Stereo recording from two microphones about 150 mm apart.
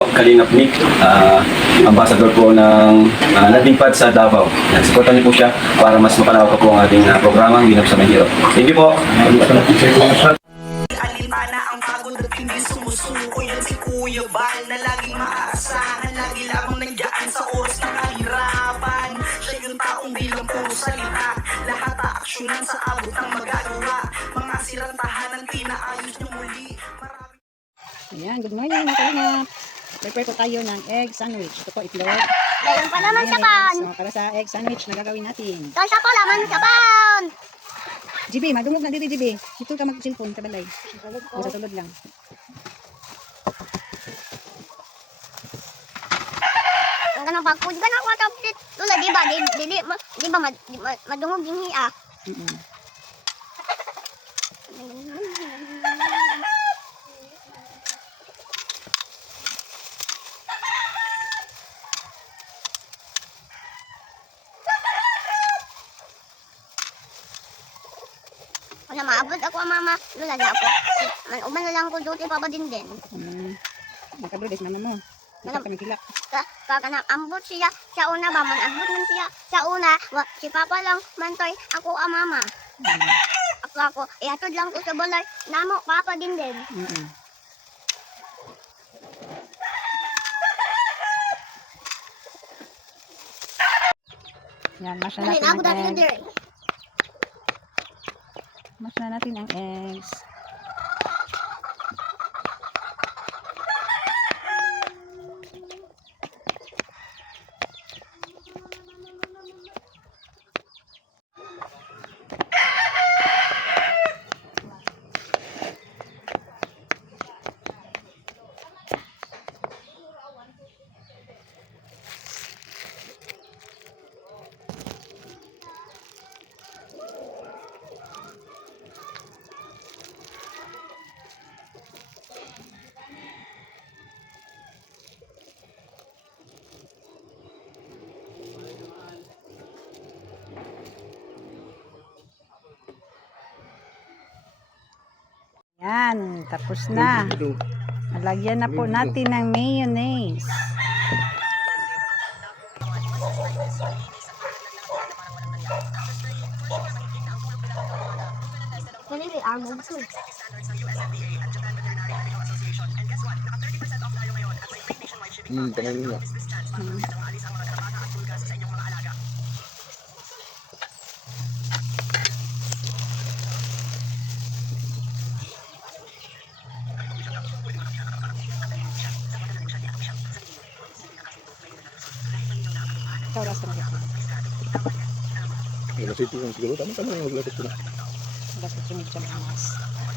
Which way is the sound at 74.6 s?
60° right (ahead or behind).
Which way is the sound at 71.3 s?
Centre (ahead or behind).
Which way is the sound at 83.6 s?
Centre (ahead or behind).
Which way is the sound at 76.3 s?
Centre (ahead or behind).